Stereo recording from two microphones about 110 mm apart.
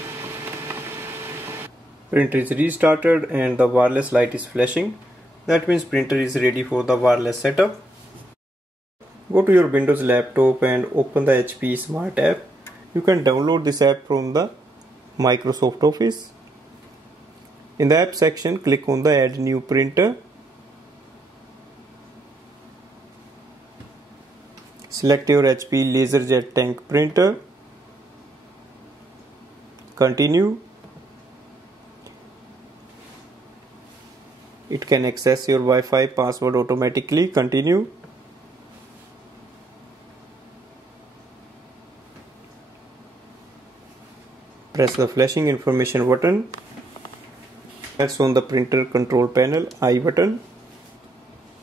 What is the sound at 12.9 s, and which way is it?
Speech, 30° right (ahead or behind).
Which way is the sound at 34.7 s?
35° right (ahead or behind).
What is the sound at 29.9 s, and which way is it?
Speech, 30° right (ahead or behind).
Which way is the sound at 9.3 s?
20° right (ahead or behind).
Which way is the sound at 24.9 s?
30° right (ahead or behind).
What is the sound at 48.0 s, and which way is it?
Speech, 35° right (ahead or behind).